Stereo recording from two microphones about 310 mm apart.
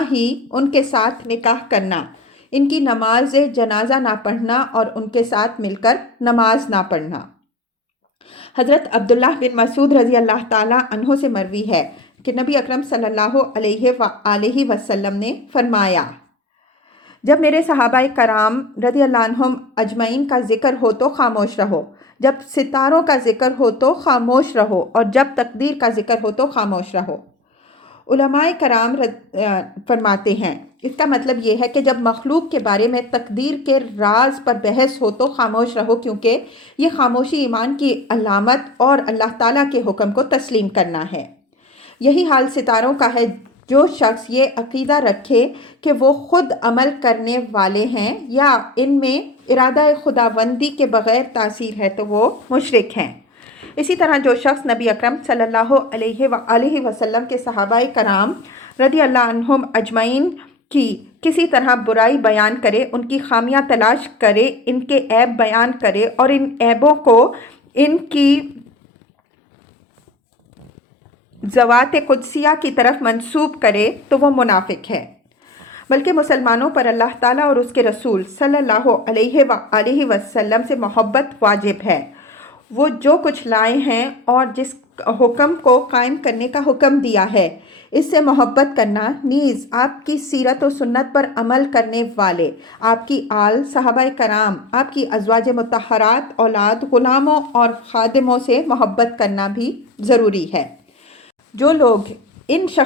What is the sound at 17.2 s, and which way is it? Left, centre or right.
Speech, centre.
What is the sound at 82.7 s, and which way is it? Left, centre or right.
A woman's voice, centre.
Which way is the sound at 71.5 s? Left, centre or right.
Centre.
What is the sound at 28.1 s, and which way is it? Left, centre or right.
A woman's voice, centre.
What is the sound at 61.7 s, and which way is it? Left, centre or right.
Speech, centre.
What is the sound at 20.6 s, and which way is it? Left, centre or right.
A woman's voice, centre.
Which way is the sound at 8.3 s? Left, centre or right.
Centre.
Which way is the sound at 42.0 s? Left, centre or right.
Centre.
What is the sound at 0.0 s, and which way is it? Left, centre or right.
Speech, centre.